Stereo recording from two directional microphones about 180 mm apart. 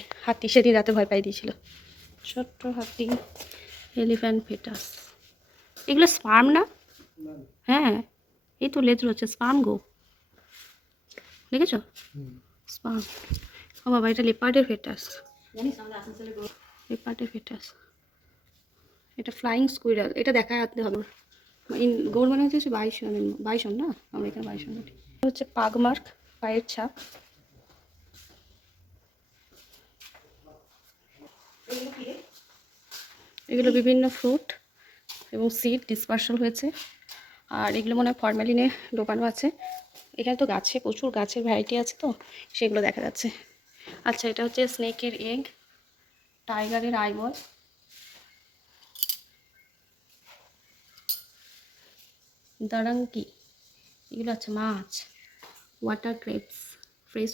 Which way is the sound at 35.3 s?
20° right (ahead or behind).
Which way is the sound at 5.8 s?
5° right (ahead or behind).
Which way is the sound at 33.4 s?
15° right (ahead or behind).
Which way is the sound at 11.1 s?
5° right (ahead or behind).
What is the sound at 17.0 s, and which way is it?
Speech, 10° left (ahead or behind).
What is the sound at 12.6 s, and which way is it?
Speech, 20° right (ahead or behind).